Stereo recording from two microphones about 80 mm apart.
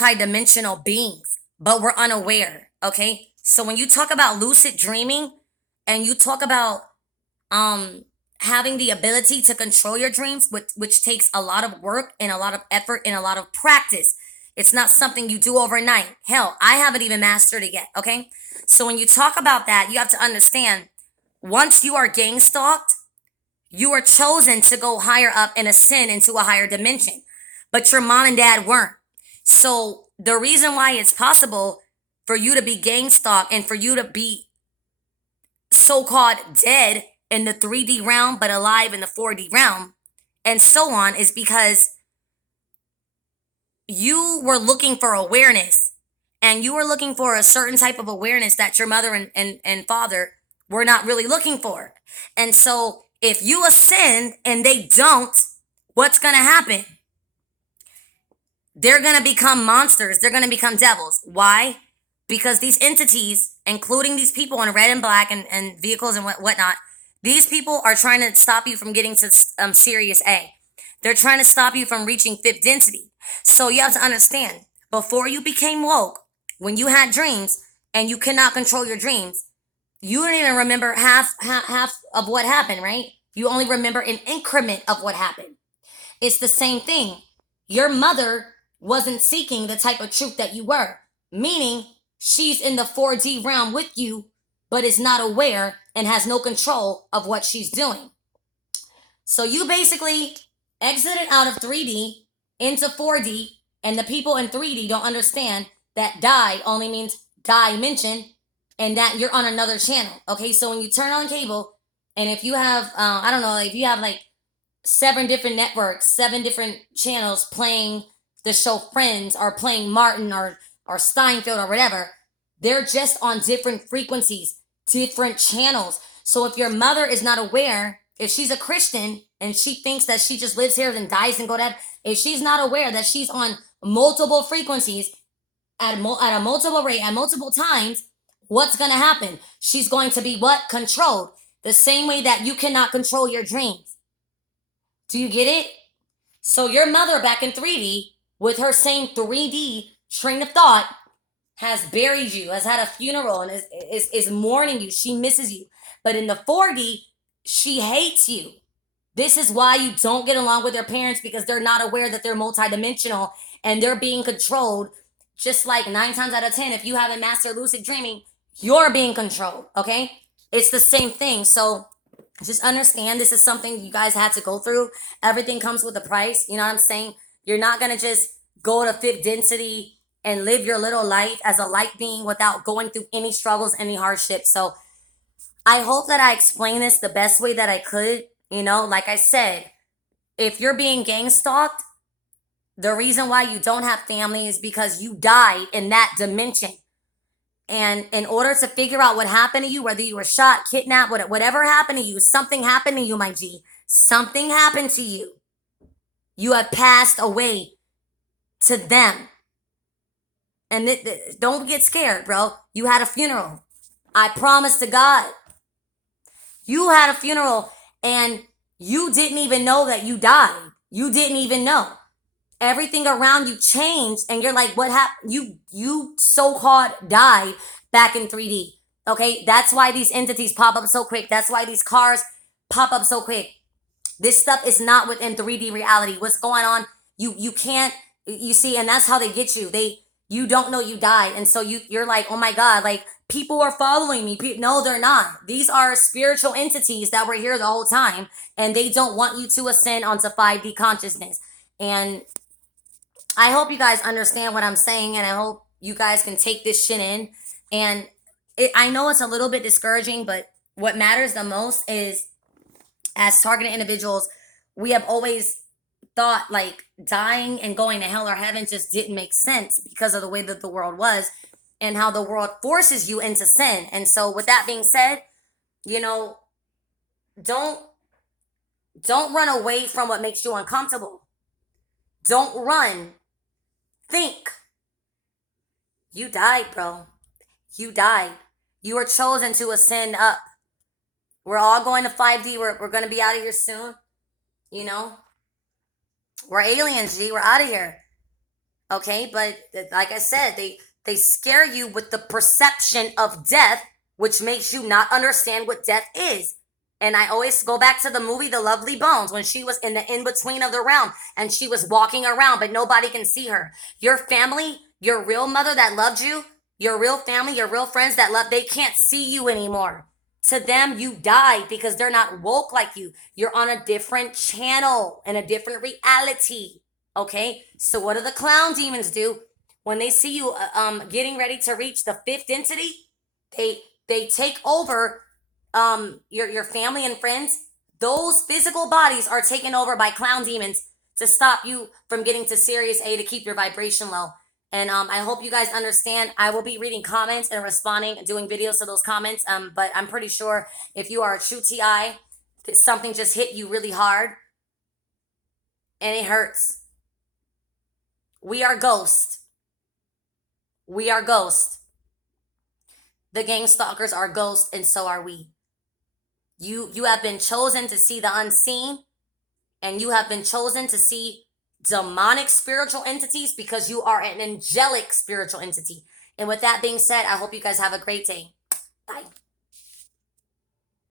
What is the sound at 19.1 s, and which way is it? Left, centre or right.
A woman's voice, left.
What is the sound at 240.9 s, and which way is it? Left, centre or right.
A woman's voice, left.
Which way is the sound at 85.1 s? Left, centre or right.
Left.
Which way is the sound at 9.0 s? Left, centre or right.
Left.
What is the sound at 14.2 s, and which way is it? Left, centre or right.
A woman's voice, centre.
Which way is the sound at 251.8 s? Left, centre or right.
Left.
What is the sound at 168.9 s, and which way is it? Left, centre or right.
A woman's voice, left.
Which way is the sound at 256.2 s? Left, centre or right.
Left.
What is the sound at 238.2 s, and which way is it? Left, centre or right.
A woman's voice, left.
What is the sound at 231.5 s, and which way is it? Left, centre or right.
A woman's voice, left.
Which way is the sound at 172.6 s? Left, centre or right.
Left.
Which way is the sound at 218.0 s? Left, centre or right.
Left.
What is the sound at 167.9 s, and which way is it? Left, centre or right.
A woman's voice, left.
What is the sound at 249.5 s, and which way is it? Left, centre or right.
A woman's voice, centre.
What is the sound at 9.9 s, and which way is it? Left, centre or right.
A woman's voice, left.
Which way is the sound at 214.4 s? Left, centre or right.
Left.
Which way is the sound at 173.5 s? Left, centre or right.
Left.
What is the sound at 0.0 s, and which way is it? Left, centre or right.
Speech, left.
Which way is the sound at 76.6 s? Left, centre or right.
Left.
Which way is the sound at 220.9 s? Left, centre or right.
Left.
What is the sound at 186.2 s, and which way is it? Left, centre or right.
Speech, left.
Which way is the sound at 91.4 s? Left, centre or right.
Left.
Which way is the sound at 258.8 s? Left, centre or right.
Left.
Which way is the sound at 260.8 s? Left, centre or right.
Left.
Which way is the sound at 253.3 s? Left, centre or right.
Left.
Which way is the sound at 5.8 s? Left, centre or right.
Left.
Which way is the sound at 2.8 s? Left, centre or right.
Left.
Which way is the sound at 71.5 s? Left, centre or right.
Left.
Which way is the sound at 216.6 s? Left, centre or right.
Centre.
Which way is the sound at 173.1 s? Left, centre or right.
Left.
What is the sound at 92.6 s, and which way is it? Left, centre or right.
A woman's voice, left.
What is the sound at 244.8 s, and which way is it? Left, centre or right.
A woman's voice, left.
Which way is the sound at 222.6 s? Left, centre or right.
Left.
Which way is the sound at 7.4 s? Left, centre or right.
Left.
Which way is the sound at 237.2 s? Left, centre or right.
Left.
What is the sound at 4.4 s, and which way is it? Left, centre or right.
A woman's voice, left.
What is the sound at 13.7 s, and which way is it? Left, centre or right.
A woman's voice, left.